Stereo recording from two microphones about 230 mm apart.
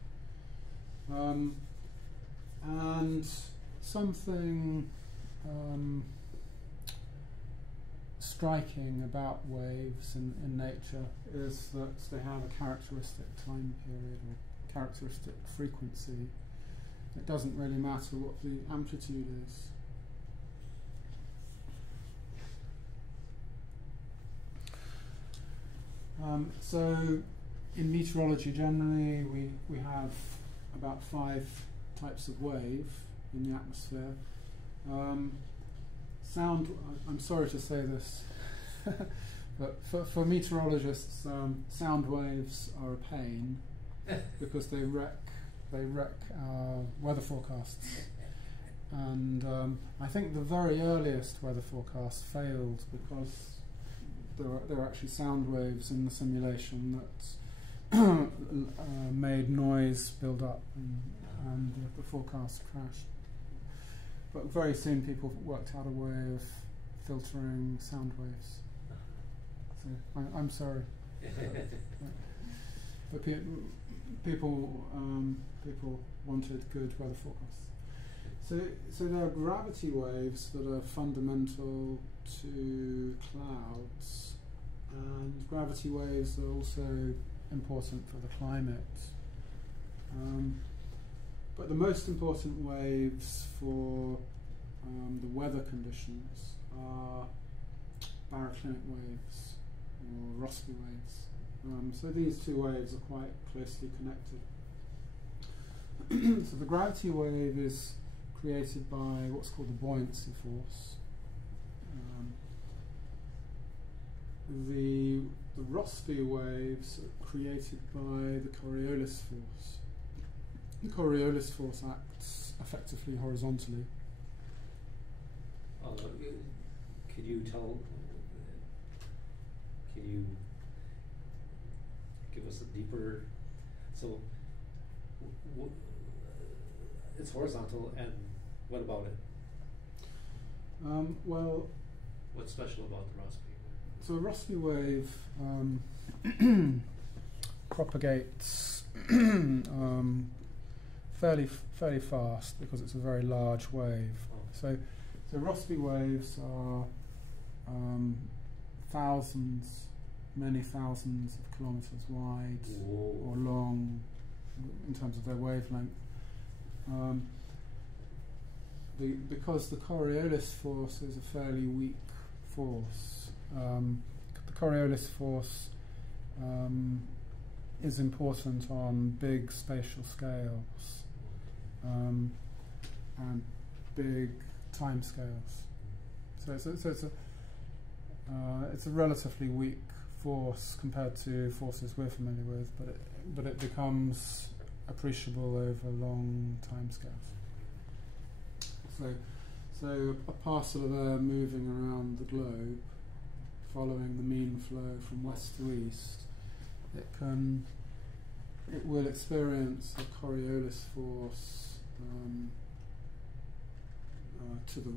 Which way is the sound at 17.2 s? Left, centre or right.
Centre.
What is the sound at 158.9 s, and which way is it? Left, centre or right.
Speech, centre.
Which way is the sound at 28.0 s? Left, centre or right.
Right.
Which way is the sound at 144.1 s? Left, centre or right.
Right.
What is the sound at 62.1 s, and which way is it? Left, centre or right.
Speech, centre.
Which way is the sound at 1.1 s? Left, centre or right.
Centre.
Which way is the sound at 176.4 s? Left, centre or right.
Centre.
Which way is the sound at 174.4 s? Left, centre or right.
Centre.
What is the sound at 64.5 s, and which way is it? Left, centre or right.
Speech, centre.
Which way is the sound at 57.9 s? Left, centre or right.
Centre.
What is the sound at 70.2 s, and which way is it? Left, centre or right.
Speech, centre.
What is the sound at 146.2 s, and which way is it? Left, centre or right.
Speech, centre.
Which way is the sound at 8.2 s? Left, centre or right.
Right.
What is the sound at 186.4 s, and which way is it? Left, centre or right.
Speech, centre.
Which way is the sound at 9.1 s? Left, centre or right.
Right.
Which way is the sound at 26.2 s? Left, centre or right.
Centre.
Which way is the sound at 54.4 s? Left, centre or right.
Right.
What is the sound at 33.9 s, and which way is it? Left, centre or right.
Speech, right.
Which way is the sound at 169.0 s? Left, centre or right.
Right.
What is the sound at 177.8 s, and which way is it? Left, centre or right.
Speech, centre.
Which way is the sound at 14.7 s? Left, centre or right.
Centre.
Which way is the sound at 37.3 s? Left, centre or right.
Right.